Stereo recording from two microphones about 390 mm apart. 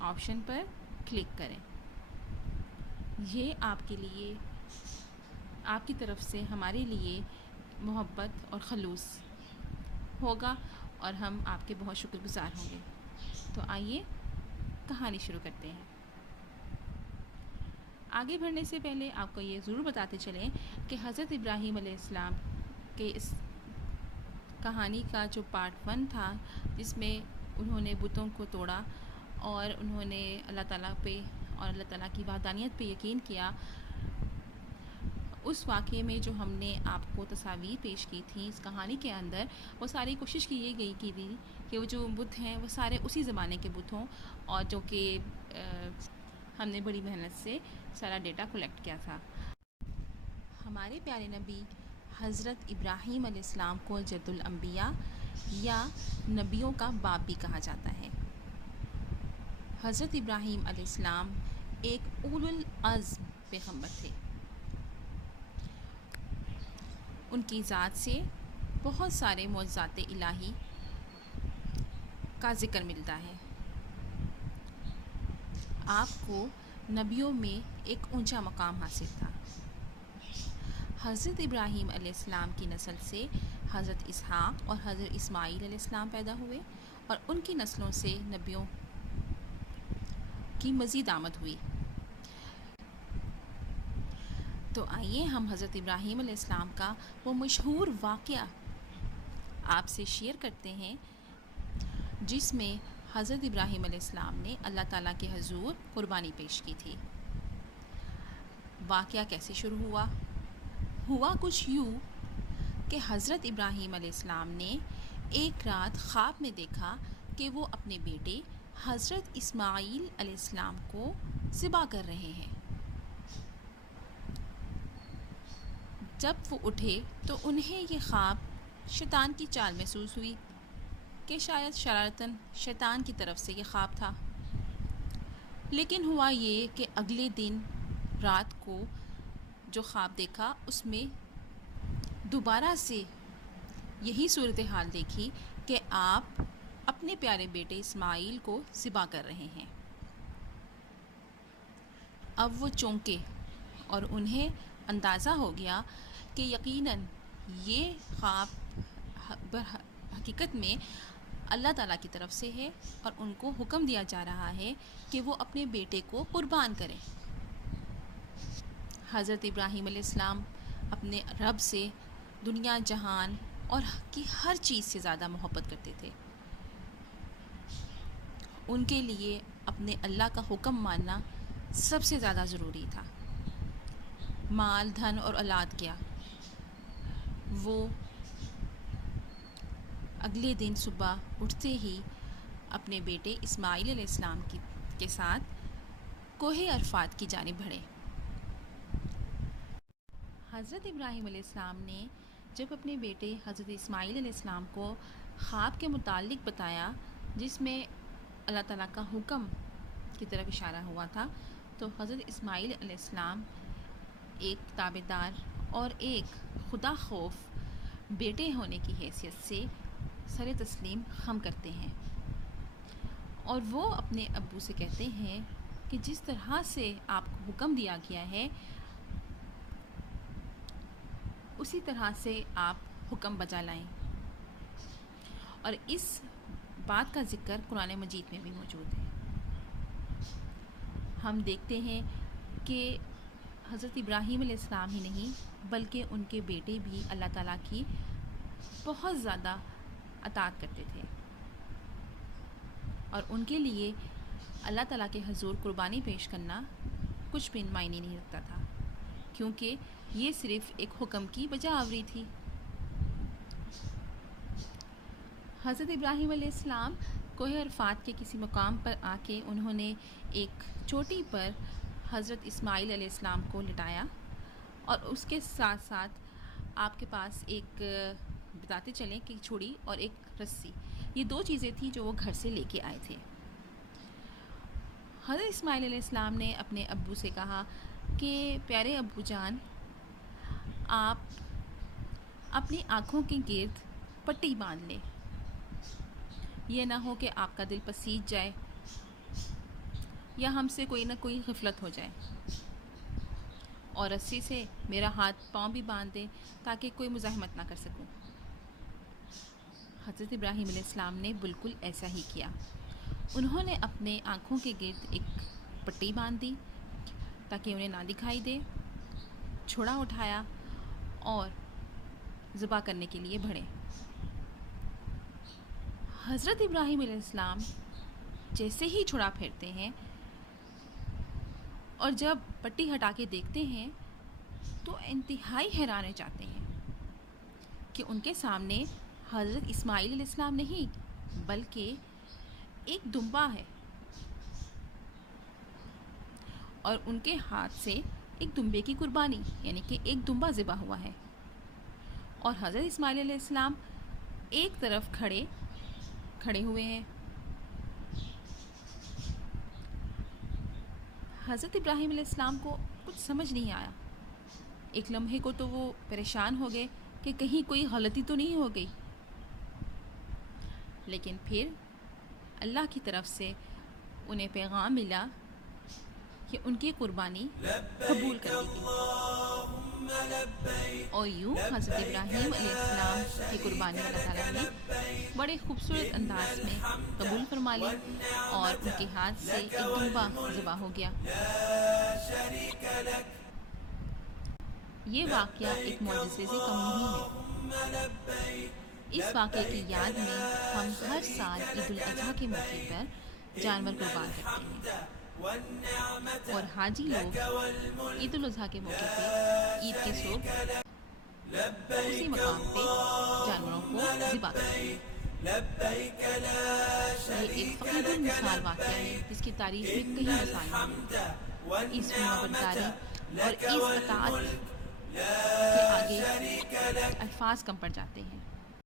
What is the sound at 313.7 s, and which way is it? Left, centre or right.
A woman's voice, centre.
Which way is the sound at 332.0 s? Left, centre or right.
Centre.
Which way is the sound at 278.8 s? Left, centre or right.
Right.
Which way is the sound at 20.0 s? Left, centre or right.
Centre.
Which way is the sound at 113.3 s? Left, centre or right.
Right.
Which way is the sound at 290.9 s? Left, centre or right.
Centre.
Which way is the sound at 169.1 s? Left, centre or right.
Right.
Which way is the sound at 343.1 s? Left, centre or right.
Centre.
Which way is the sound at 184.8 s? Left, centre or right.
Right.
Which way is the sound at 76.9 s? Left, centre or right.
Right.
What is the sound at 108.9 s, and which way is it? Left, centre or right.
A woman's voice, right.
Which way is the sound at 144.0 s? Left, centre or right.
Right.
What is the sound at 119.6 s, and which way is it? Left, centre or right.
A woman's voice, right.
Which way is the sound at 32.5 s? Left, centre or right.
Right.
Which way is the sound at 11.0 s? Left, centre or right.
Centre.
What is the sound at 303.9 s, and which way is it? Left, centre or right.
A woman's voice, centre.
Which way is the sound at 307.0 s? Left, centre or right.
Centre.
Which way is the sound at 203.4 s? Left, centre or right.
Centre.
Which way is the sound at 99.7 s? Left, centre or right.
Right.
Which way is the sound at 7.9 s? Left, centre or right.
Centre.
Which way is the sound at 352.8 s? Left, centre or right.
Centre.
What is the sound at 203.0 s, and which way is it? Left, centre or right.
Speech, right.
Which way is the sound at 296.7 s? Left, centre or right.
Centre.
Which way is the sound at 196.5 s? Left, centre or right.
Right.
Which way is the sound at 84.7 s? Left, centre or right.
Right.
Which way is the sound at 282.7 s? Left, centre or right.
Centre.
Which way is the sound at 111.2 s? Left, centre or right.
Right.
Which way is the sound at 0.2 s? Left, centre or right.
Right.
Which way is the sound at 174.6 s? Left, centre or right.
Right.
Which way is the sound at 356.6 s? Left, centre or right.
Right.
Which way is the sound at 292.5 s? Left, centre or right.
Centre.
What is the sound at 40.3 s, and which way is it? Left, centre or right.
Speech, right.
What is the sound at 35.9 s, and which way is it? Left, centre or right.
Speech, right.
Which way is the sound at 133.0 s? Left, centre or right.
Right.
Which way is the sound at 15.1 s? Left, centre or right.
Right.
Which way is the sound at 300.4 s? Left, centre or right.
Centre.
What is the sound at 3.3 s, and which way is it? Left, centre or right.
Speech, right.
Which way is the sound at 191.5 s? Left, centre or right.
Right.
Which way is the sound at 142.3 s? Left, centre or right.
Right.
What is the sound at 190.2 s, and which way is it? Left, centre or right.
A woman's voice, right.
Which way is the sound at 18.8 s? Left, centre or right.
Right.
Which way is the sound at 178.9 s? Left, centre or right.
Right.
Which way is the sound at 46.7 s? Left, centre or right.
Right.